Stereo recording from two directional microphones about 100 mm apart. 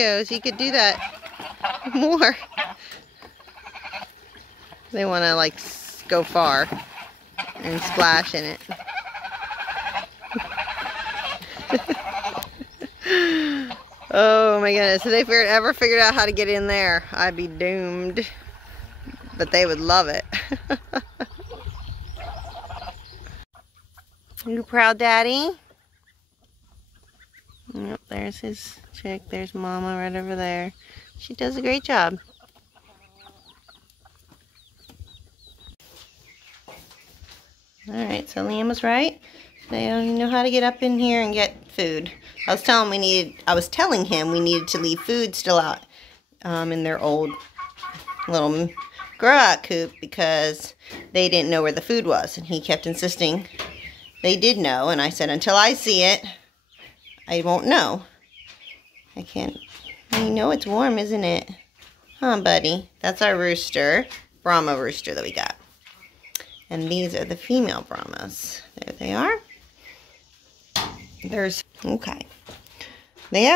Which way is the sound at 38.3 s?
10° right (ahead or behind).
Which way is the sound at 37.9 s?
5° left (ahead or behind).